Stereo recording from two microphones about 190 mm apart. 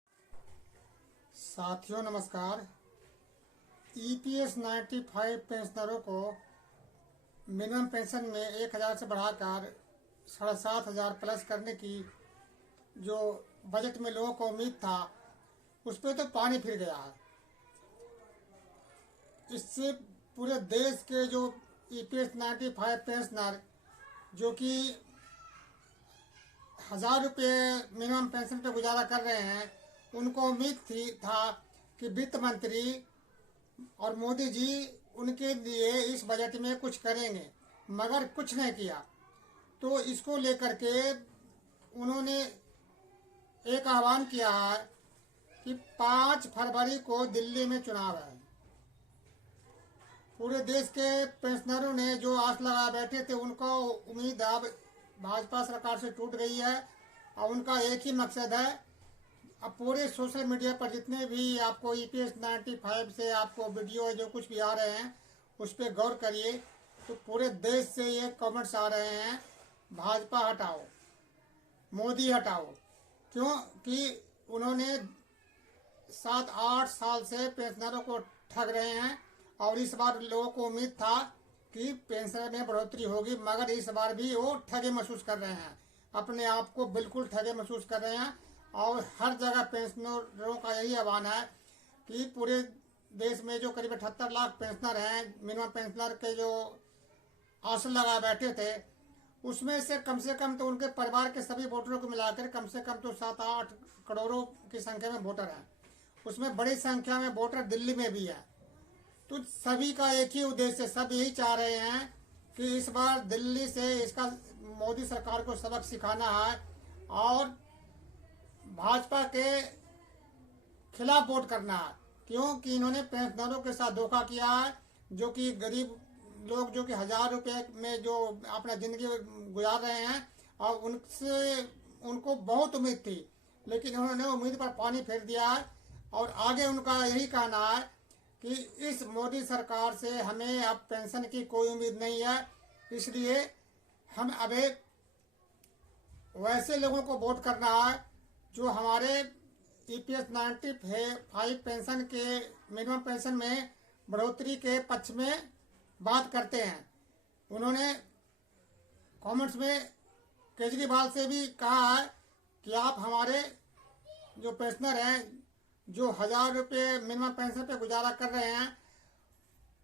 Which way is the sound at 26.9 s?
20° right (ahead or behind).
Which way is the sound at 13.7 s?
20° right (ahead or behind).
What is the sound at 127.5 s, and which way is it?
Speech, 20° right (ahead or behind).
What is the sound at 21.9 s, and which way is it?
Speech, 20° right (ahead or behind).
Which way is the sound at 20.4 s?
25° right (ahead or behind).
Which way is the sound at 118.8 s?
25° right (ahead or behind).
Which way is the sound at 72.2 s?
25° right (ahead or behind).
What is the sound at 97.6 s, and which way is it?
Speech, 25° right (ahead or behind).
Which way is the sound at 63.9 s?
20° right (ahead or behind).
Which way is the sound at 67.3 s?
25° right (ahead or behind).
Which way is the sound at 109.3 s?
25° right (ahead or behind).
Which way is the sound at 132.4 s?
25° right (ahead or behind).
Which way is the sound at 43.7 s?
25° right (ahead or behind).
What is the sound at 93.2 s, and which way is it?
Speech, 20° right (ahead or behind).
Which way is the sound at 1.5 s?
25° right (ahead or behind).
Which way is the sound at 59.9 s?
25° right (ahead or behind).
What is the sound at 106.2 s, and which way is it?
Speech, 20° right (ahead or behind).